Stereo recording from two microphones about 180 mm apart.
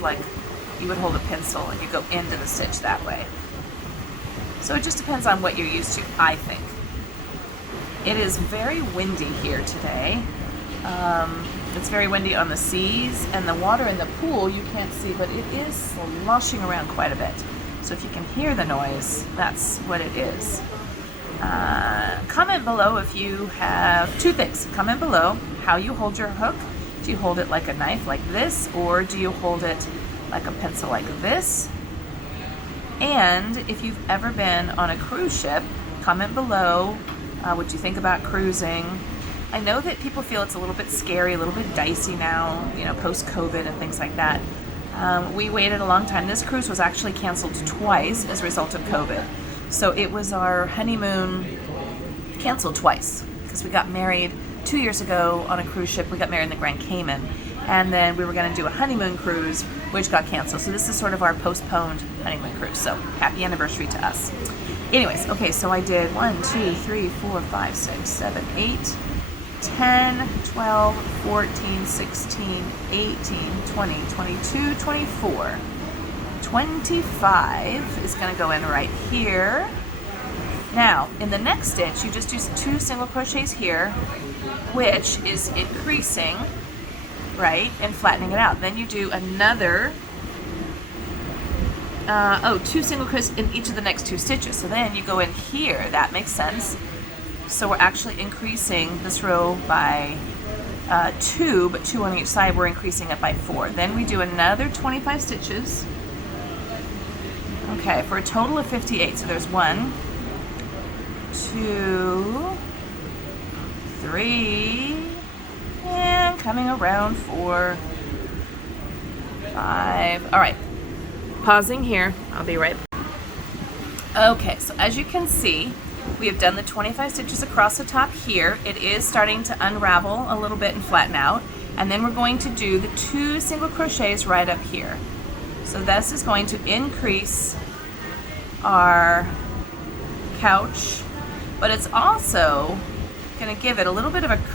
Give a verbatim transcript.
like you would hold a pencil and you go into the stitch that way. So it just depends on what you're used to, I think. It is very windy here today. Um, it's very windy on the seas, and the water in the pool you can't see, but it is sloshing around quite a bit. So if you can hear the noise, that's what it is. Uh, comment below if you have two things. Comment below how you hold your hook. Do you hold it like a knife like this, or do you hold it like a pencil like this? And if you've ever been on a cruise ship, comment below uh, what you think about cruising. I know that people feel it's a little bit scary, a little bit dicey now, you know, post-COVID and things like that. Um, we waited a long time. This cruise was actually canceled twice as a result of COVID. So it was our honeymoon canceled twice because we got married two years ago on a cruise ship. We got married in the Grand Cayman, and then we were going to do a honeymoon cruise, which got canceled. So this is sort of our postponed honeymoon cruise. So happy anniversary to us. Anyways, okay, so I did one, two, three, four, five, six, seven, eight, ten, twelve, fourteen, sixteen, eighteen, twenty, twenty-two, twenty-four. twenty-five is going to go in right here. Now, in the next stitch, you just do two single crochets here, which is increasing, right, and flattening it out. Then you do another, uh, oh, two single crochets in each of the next two stitches. So then you go in here. That makes sense. So we're actually increasing this row by uh, two, but two on each side. We're increasing it by four. Then we do another twenty-five stitches. Okay, for a total of fifty-eight. So there's one, two, three, and coming around four, five. All right, pausing here. I'll be right back. Okay, so as you can see, we have done the twenty-five stitches across the top here. It is starting to unravel a little bit and flatten out. And then we're going to do the two single crochets right up here. So this is going to increase our couch, but it's also going to give it a little bit of a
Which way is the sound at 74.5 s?
15° left (ahead or behind).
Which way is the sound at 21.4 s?
10° left (ahead or behind).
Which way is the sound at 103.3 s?
10° left (ahead or behind).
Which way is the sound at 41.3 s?
10° left (ahead or behind).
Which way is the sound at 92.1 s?
10° right (ahead or behind).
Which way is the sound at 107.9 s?
10° left (ahead or behind).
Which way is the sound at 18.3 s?
10° left (ahead or behind).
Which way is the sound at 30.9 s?
15° left (ahead or behind).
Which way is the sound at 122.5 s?
10° right (ahead or behind).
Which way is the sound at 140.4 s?
10° left (ahead or behind).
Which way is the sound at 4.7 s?
15° left (ahead or behind).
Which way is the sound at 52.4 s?
10° left (ahead or behind).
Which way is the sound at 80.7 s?
15° left (ahead or behind).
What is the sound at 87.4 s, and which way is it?
Speech, 15° left (ahead or behind).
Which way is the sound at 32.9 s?
10° left (ahead or behind).